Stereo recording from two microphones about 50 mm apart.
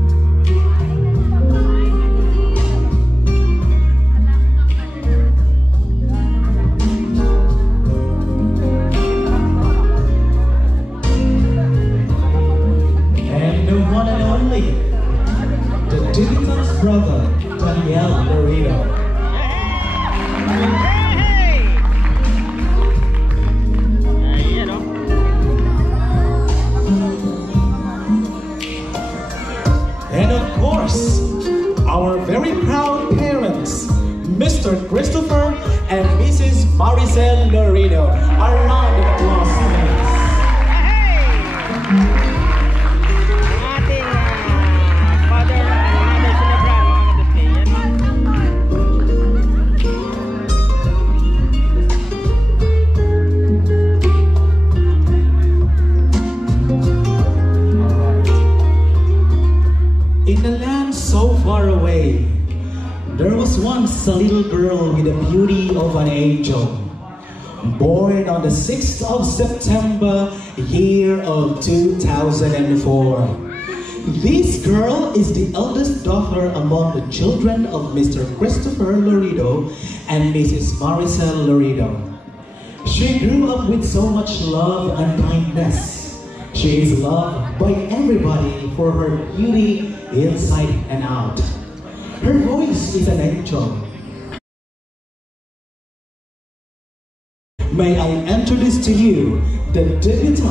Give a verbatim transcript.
Brother Daniel Merino. Hey! Ayan o. And of course, our very proud parents, Mister Christopher and Missus Maricel Merino. A round of applause, please. In a land so far away, there was once a little girl with the beauty of an angel, born on the sixth of September, year of two thousand four. This girl is the eldest daughter among the children of Mister Christopher Laredo and Missus Maricel Laredo. She grew up with so much love and kindness. She is loved by everybody for her beauty inside and out. Her voice is an angel. May I introduce to you the debutante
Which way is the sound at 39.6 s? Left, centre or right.
Right.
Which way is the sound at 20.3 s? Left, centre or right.
Right.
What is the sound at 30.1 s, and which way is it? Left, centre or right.
Music, centre.